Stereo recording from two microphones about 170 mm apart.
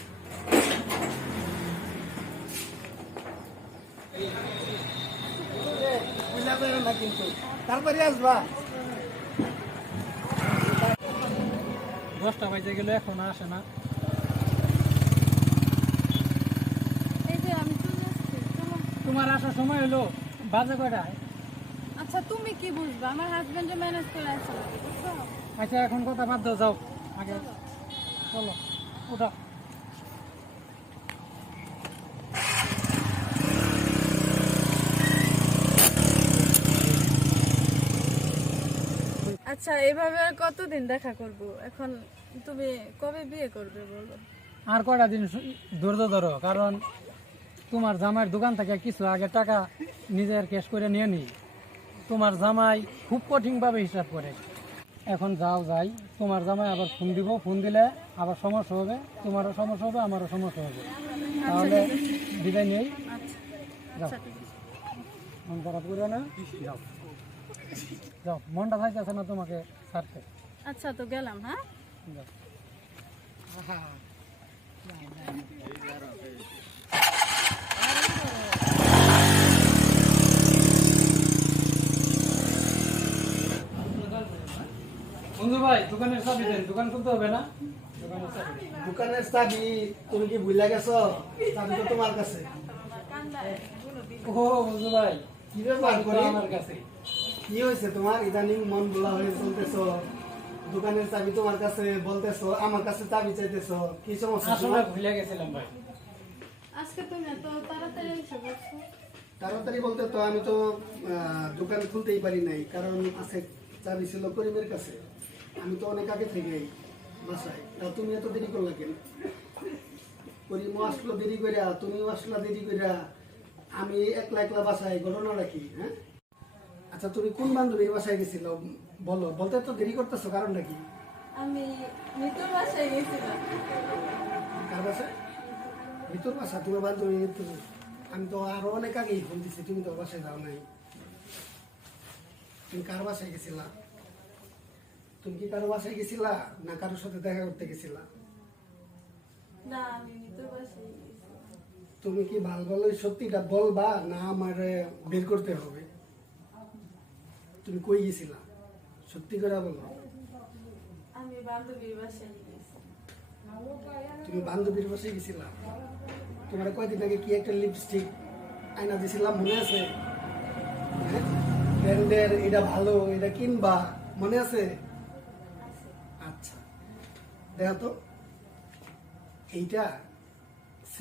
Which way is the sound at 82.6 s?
20° right (ahead or behind).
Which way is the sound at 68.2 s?
15° right (ahead or behind).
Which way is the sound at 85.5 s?
Centre (ahead or behind).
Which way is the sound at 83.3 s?
Centre (ahead or behind).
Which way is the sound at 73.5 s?
50° right (ahead or behind).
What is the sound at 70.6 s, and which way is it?
Speech, 10° right (ahead or behind).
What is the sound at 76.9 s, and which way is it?
Vehicle, 5° right (ahead or behind).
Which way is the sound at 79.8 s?
20° right (ahead or behind).